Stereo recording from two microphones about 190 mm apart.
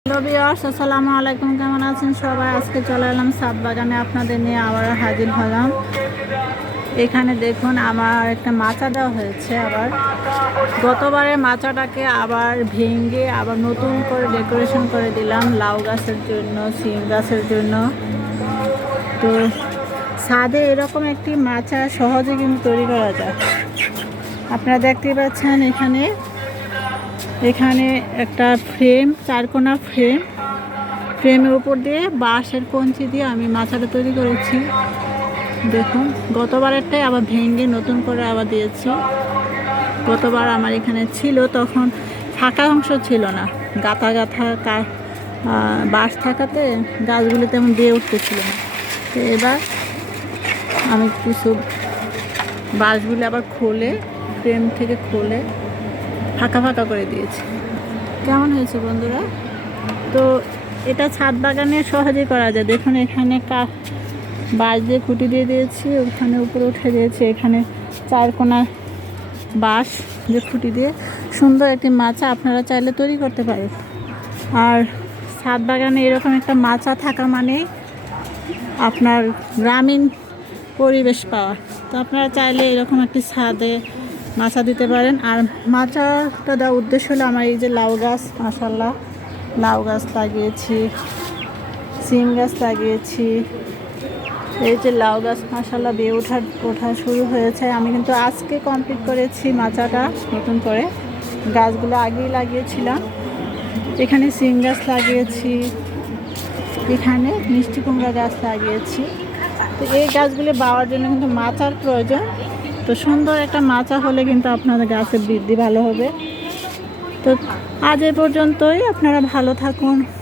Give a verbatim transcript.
Hello viewers, আসসালামু আলাইকুম। কেমন আছেন সবাই? আজকে চলে এলাম ছাদ বাগানে, আপনাদের নিয়ে আবার হাজির হলাম। এখানে দেখুন আমার একটা মাচা দেওয়া হয়েছে। আবার গতবারে মাচাটাকে আবার ভেঙে আবার নতুন করে ডেকোরেশন করে দিলাম লাউ গাছের জন্য, সিম গাছের জন্য। তো ছাদে এরকম একটি মাচা সহজে কিন্তু তৈরি করা যায়। আপনারা দেখতে পাচ্ছেন এখানে এখানে একটা ফ্রেম, চারকোনা ফ্রেম, ফ্রেমের উপর দিয়ে বাঁশের কঞ্চি দিয়ে আমি মাচাটা তৈরি করেছি। দেখুন গতবারেরটাই আবার ভেঙে নতুন করে আবার দিয়েছি। গতবার আমার এখানে ছিল তখন ফাঁকা অংশ ছিল না, গাঁথা গাঁথা বাঁশ থাকাতে গাছগুলি তেমন দিয়ে উঠতেছিল না। তো এবার আমি কিছু বাঁশগুলি আবার খুলে, ফ্রেম থেকে খুলে ফাঁকা ফাঁকা করে দিয়েছি। কেমন হয়েছে বন্ধুরা? তো এটা ছাদ বাগানে সহজেই করা যায়। দেখুন এখানে কা বাঁশ দিয়ে খুঁটি দিয়ে দিয়েছি, ওখানে উপরে উঠে দিয়েছি। এখানে চার কোনা বাঁশ দিয়ে খুঁটি দিয়ে সুন্দর একটি মাচা আপনারা চাইলে তৈরি করতে পারেন। আর ছাদ বাগানে এরকম একটা মাচা থাকা মানে আপনার গ্রামীণ পরিবেশ পাওয়া। তো আপনারা চাইলে এরকম একটি ছাদে মাচা দিতে পারেন। আর মাচাটা দেওয়ার উদ্দেশ্য হলো আমার এই যে লাউ গাছ, মাশাআল্লাহ লাউ গাছ লাগিয়েছি, সিম গাছ লাগিয়েছি। এই যে লাউ গাছ মাশাআল্লাহ বেয়ে ওঠা ওঠা শুরু হয়েছে। আমি কিন্তু আজকে কমপ্লিট করেছি মাচাটা নতুন করে, গাছগুলো আগেই লাগিয়েছিলাম। এখানে সিম গাছ লাগিয়েছি, এখানে মিষ্টি কুমড়া গাছ লাগিয়েছি। তো এই গাছগুলি বাওয়ার জন্য কিন্তু মাচার প্রয়োজন। তো সুন্দর একটা মাচা হলে কিন্তু আপনাদের গাছের বৃদ্ধি ভালো হবে। তো আজ এ পর্যন্তই, আপনারা ভালো থাকুন।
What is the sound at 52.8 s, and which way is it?
Speech, centre (ahead or behind).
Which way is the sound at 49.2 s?
15° left (ahead or behind).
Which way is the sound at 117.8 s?
10° left (ahead or behind).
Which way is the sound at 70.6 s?
15° left (ahead or behind).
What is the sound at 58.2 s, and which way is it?
Speech, 20° right (ahead or behind).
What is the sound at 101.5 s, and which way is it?
Speech, 10° left (ahead or behind).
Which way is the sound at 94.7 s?
5° left (ahead or behind).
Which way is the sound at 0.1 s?
15° left (ahead or behind).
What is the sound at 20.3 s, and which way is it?
Speech, 10° left (ahead or behind).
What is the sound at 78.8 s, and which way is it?
A woman's voice, 15° left (ahead or behind).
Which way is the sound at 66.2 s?
25° right (ahead or behind).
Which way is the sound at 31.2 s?
5° left (ahead or behind).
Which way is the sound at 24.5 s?
5° left (ahead or behind).